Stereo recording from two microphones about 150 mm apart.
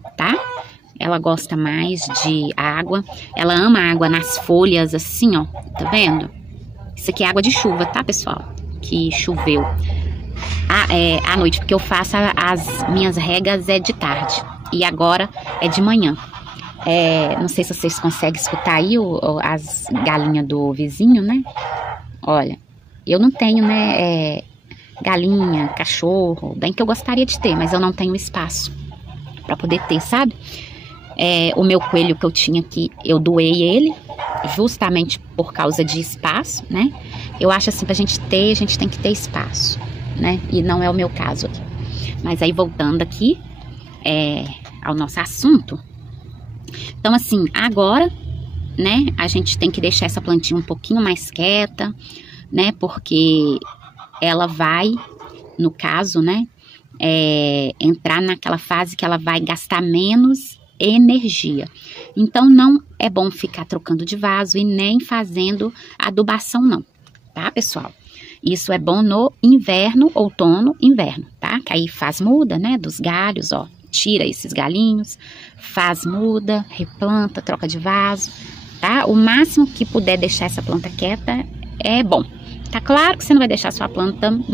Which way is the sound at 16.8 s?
10° right (ahead or behind).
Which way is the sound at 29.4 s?
10° right (ahead or behind).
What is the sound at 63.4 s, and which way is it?
Speech, 10° left (ahead or behind).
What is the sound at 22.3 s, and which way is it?
Speech, 20° left (ahead or behind).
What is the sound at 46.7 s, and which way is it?
Speech, 5° left (ahead or behind).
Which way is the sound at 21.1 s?
20° left (ahead or behind).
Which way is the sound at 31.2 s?
Centre (ahead or behind).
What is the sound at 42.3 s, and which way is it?
Speech, 5° left (ahead or behind).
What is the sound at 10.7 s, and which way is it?
Speech, 5° left (ahead or behind).